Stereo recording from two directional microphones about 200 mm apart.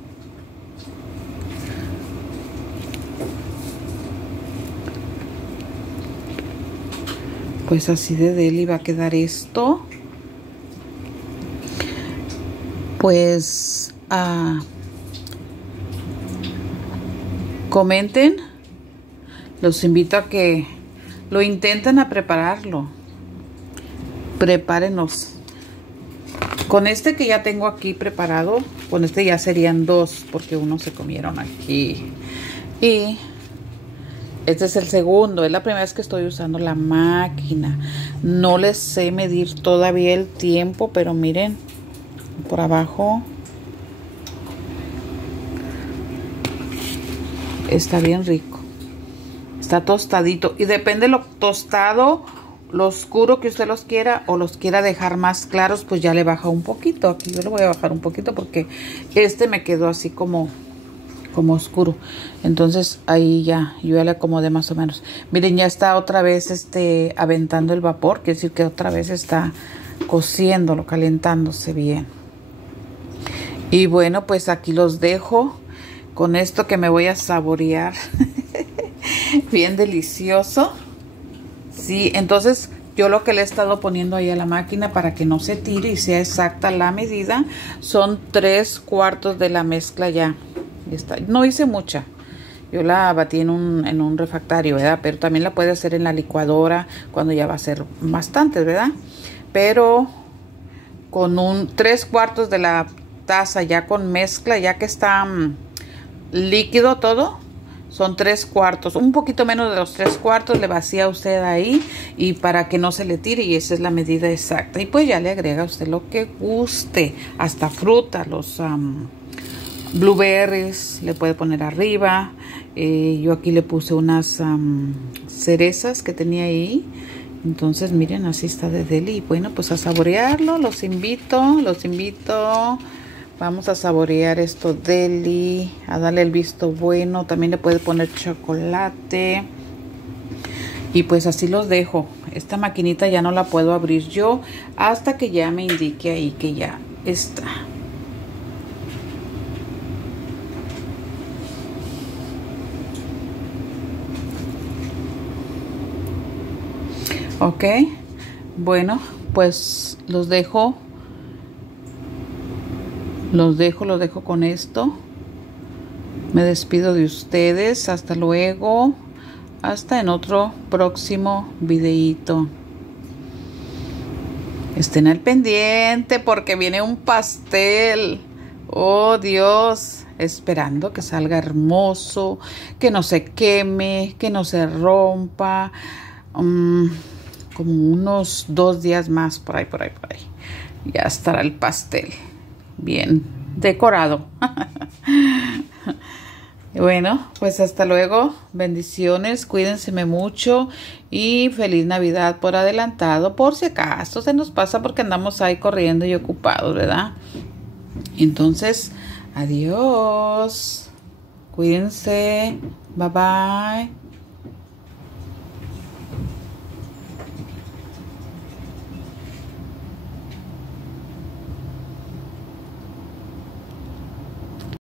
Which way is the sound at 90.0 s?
10° right (ahead or behind).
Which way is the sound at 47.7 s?
5° right (ahead or behind).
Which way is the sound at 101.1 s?
10° right (ahead or behind).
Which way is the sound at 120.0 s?
5° right (ahead or behind).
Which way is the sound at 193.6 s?
10° left (ahead or behind).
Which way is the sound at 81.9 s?
10° right (ahead or behind).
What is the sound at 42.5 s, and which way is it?
Speech, 20° left (ahead or behind).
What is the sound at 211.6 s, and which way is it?
Speech, 15° right (ahead or behind).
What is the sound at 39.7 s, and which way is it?
Speech, 5° left (ahead or behind).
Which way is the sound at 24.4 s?
5° left (ahead or behind).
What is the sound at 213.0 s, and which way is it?
Mantra, 20° right (ahead or behind).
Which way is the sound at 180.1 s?
5° right (ahead or behind).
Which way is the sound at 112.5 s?
10° right (ahead or behind).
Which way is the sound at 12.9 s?
15° left (ahead or behind).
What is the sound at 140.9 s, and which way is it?
Speech, 15° right (ahead or behind).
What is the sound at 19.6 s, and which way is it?
A woman's voice, centre (ahead or behind).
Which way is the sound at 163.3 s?
Centre (ahead or behind).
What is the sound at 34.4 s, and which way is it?
A woman's voice, 10° right (ahead or behind).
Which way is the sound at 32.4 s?
15° right (ahead or behind).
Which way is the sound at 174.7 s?
5° right (ahead or behind).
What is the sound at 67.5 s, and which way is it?
A woman's voice, 10° right (ahead or behind).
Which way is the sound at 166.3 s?
Centre (ahead or behind).